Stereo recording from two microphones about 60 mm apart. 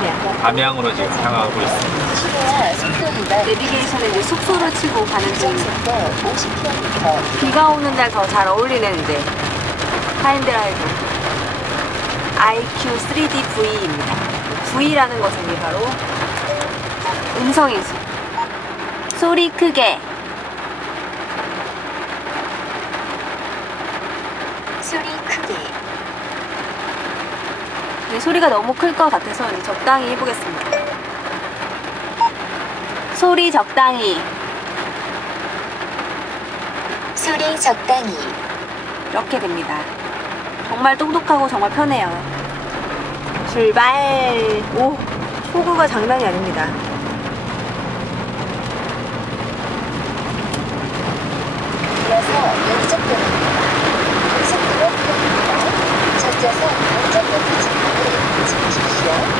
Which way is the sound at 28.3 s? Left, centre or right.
Centre.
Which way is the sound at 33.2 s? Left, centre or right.
Left.